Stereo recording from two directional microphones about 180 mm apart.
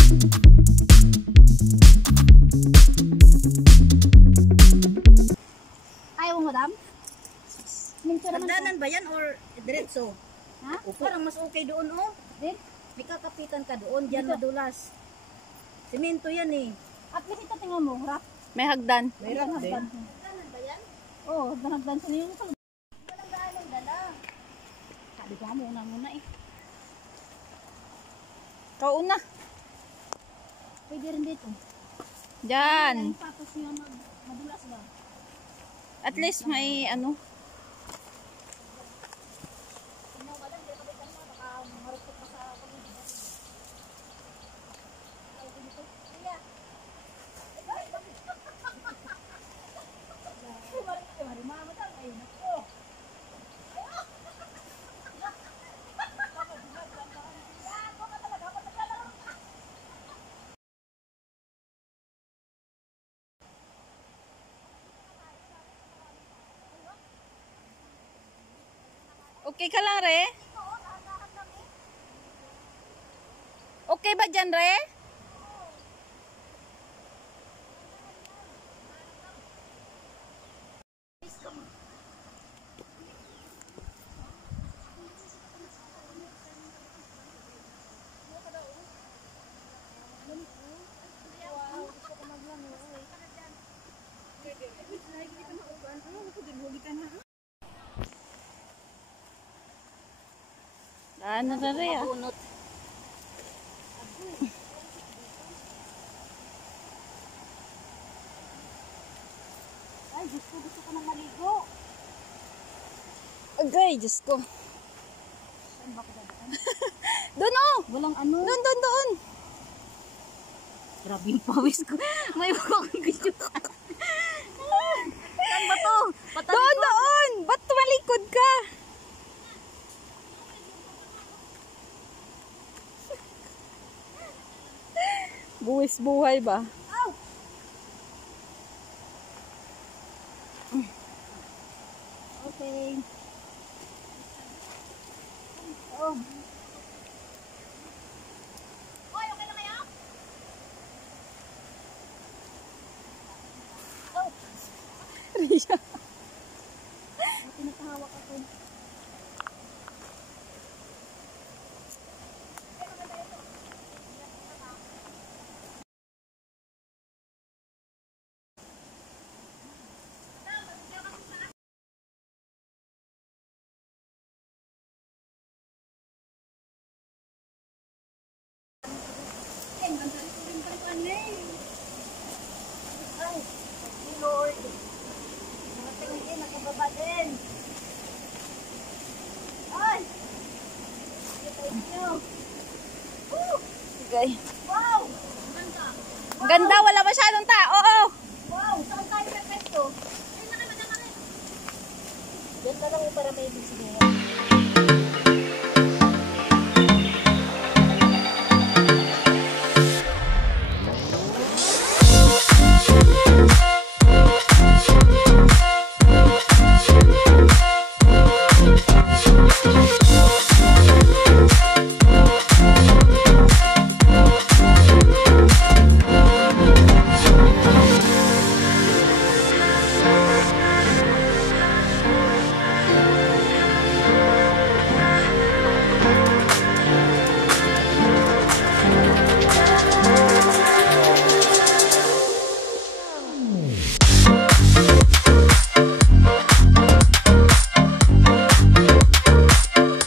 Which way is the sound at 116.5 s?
20° left (ahead or behind).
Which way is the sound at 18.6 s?
10° right (ahead or behind).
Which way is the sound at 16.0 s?
75° right (ahead or behind).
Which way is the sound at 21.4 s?
25° left (ahead or behind).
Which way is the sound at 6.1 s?
20° right (ahead or behind).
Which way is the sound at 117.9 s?
30° left (ahead or behind).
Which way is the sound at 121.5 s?
5° left (ahead or behind).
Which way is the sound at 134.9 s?
5° left (ahead or behind).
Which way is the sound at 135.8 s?
10° left (ahead or behind).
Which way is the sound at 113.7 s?
35° left (ahead or behind).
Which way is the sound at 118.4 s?
15° left (ahead or behind).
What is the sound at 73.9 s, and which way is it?
Speech, 5° right (ahead or behind).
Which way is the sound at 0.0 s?
Centre (ahead or behind).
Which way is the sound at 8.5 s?
75° right (ahead or behind).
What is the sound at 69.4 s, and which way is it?
Speech, centre (ahead or behind).